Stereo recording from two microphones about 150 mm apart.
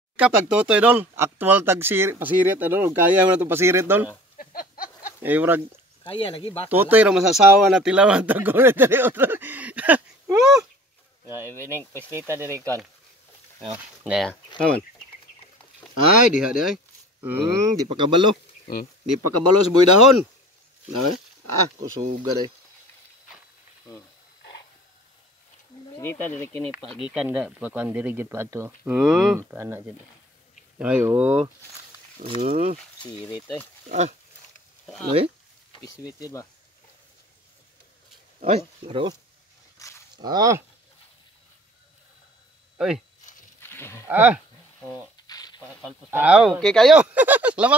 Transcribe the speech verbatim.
Kapag tutoy dol, actual tag sirit, pasirit dol, kaya mo na itong pasirit dol. Eh, murag, kaya lagi baka. Tutoy ra masasawa na tilawan tag gawin dali otro. Ya, evening peslita diri kon. No, daya. Kaman. Ay, diha di ay. Hmm, di pa kabalo. Hmm. Di pa kabalo sa buhay dahon. Na, ah, kusuga day. Hmm. Peslita diri kini pagikan da pakuan diri jud pa ato. Hmm, paana jud. Ay, oh. Hmm, sirit ay. Ah. Ay. Piswit ba? Ay, laro. Ah. Ay. Ah. Oh, palpos. Ah, okay kayo. Salamat.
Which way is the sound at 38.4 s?
40° right (ahead or behind).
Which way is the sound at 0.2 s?
10° right (ahead or behind).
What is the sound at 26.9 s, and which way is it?
Speech, 5° right (ahead or behind).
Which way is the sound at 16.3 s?
5° right (ahead or behind).